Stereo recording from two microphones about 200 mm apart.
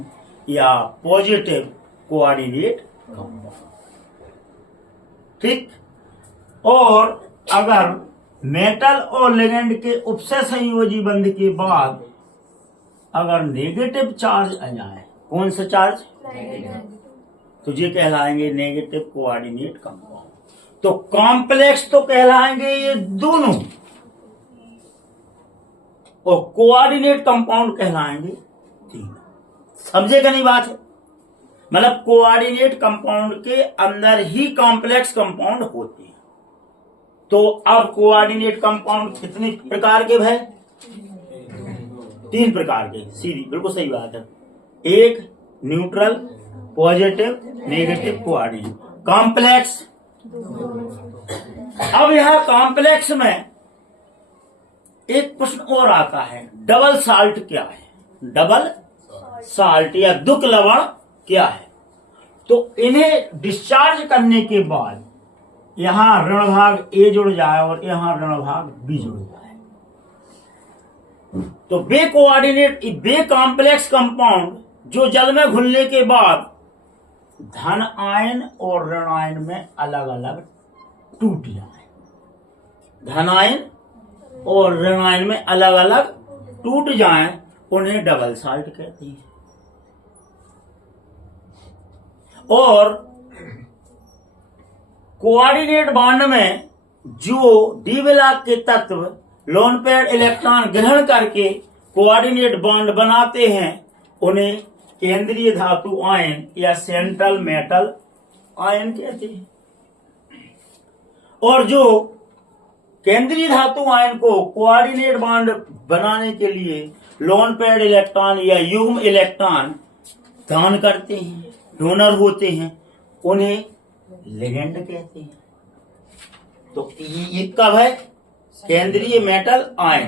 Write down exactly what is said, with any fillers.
या positive coordinate compound. ठीक। और अगर मेटल और लिगेंड के उपसे संयोजी बंध के बाद अगर नेगेटिव चार्ज आ जाए, कौन सा चार्ज? नेगेटिव, तो ये कहलाएंगे नेगेटिव कोऑर्डिनेट कंपाउंड। तो कॉम्प्लेक्स तो कहलाएंगे ये दोनों, और कोऑर्डिनेट कंपाउंड कहलाएंगे तीनों। समझे का नहीं बात है? मतलब कोऑर्डिनेट कंपाउंड के अंदर ही कॉम्प्लेक्स कंपाउंड होते हैं। तो अब कोऑर्डिनेट कंपाउंड कितने प्रकार के भाई? तीन प्रकार के। सीधी बिल्कुल सही बात है। एक neutral, positive, negative coordinate. Complex, अब यह कॉम्प्लेक्स में एक प्रश्न और आता है, डबल साल्ट क्या है? डबल साल्ट या दुक लवण क्या है? तो इन्हें डिस्चार्ज करने के बाद यहां ऋण भाग ए जुड़ जाए और यहां ऋण भाग बी जुड़ जाए, तो बे कोऑर्डिनेट बे कॉम्प्लेक्स कंपाउंड जो जल में घुलने के बाद धन आयन और ऋण आयन में अलग अलग टूट जाए, धन आयन और ऋण आयन में अलग अलग टूट जाए, उन्हें डबल साल्ट कहते हैं। और कोऑर्डिनेट बॉन्ड में जो डी ब्लॉक के तत्व लोन पेयर इलेक्ट्रॉन ग्रहण करके कोऑर्डिनेट बॉन्ड बनाते हैं, उन्हें केंद्रीय धातु आयन या सेंट्रल मेटल आयन कहते हैं। और जो केंद्रीय धातु आयन को कोऑर्डिनेट बॉन्ड बनाने के लिए लोन पेयर इलेक्ट्रॉन या युग्म इलेक्ट्रॉन दान करते हैं, डोनर होते हैं, उन्हें लिगेंड कहते हैं। तो ये कब है? केंद्रीय मेटल आयन।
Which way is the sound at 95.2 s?
10° left (ahead or behind).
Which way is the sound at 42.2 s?
25° left (ahead or behind).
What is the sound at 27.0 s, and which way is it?
Speech, 15° left (ahead or behind).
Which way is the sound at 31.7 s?
60° left (ahead or behind).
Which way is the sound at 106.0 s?
10° left (ahead or behind).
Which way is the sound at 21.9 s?
10° left (ahead or behind).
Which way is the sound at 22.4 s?
5° right (ahead or behind).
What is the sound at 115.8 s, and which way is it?
Speech, 20° left (ahead or behind).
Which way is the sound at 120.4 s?
45° left (ahead or behind).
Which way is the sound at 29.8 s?
15° left (ahead or behind).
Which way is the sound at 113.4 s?
15° left (ahead or behind).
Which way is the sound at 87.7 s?
55° left (ahead or behind).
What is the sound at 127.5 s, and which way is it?
Speech, 25° left (ahead or behind).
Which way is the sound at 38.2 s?
20° left (ahead or behind).